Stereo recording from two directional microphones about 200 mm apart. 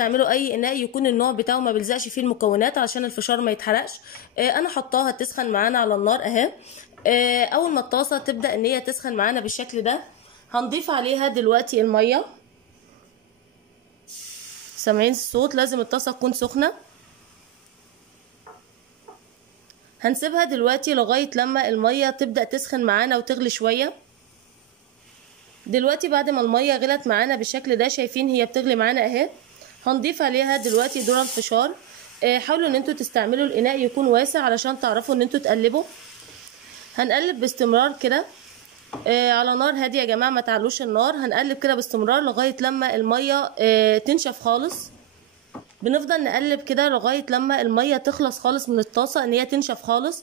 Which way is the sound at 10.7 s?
25° right (ahead or behind).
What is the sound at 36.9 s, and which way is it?
Speech, 50° right (ahead or behind).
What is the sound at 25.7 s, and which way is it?
Speech, 45° right (ahead or behind).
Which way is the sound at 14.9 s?
50° right (ahead or behind).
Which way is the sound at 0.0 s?
45° left (ahead or behind).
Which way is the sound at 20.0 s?
45° right (ahead or behind).